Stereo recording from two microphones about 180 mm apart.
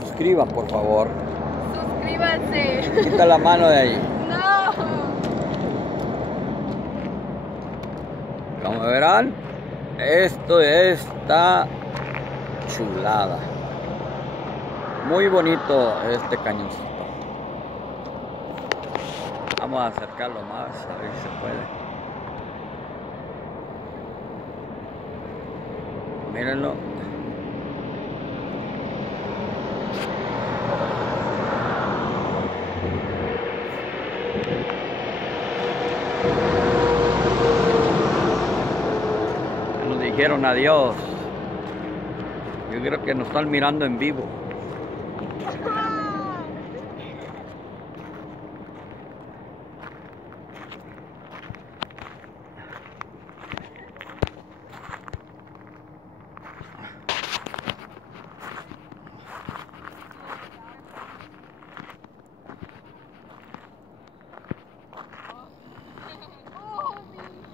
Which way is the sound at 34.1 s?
10° right (ahead or behind).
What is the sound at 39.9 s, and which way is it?
Vehicle, 10° right (ahead or behind).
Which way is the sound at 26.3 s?
5° right (ahead or behind).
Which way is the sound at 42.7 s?
5° right (ahead or behind).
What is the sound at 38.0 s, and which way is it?
Vehicle, centre (ahead or behind).